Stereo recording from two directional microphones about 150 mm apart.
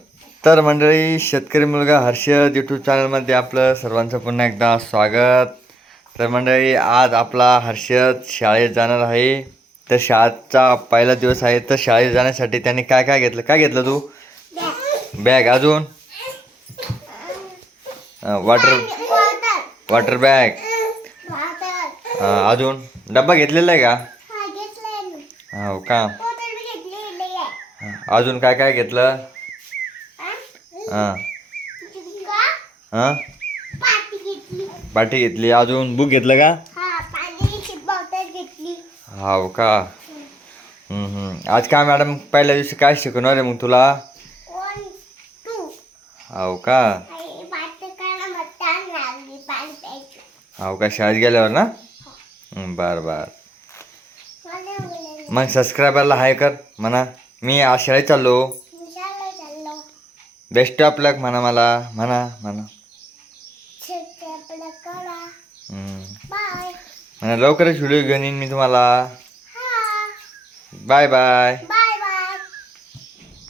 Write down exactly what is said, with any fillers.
तर मंडळी, शेतकरी मुलगा हर्षद यूट्यूब चॅनलमध्ये आपलं सर्वांचं पुन्हा एकदा स्वागत. तर मंडळी, आज आपला हर्षद शाळेत जाणार आहे. तर शाळेचा पहिला दिवस आहे. तर शाळेत जाण्यासाठी त्याने काय काय घेतलं? काय घेतलं तू? बॅग. अजून वॉटर वॉटर बॅग. अजून डब्बा घेतलेला आहे का? हो का? अजून काय काय घेतलं? हां हां पाटी घेतली. अजून बुक घेतलं का? हो का? आज काय मॅडम पहिल्या दिवशी काय शिकवणार आहे मग तुला? हो का? हो का? शाळेत गेल्यावर ना? बरं बरं. मग सबस्क्रायबरला हाय कर म्हणा. मी आज शाळेत चाललो. बेस्ट ऑफ लक म्हणा मला. म्हणा म्हणा म्हणा लवकरच व्हिडिओ घेऊन येईन मी तुम्हाला. Bye bye.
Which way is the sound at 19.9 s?
5° left (ahead or behind).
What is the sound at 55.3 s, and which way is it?
A man's voice, 10° left (ahead or behind).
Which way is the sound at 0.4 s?
10° left (ahead or behind).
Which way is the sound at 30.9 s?
10° left (ahead or behind).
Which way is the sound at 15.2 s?
5° left (ahead or behind).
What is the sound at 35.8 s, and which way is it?
Speech, 50° left (ahead or behind).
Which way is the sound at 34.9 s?
10° left (ahead or behind).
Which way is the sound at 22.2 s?
5° left (ahead or behind).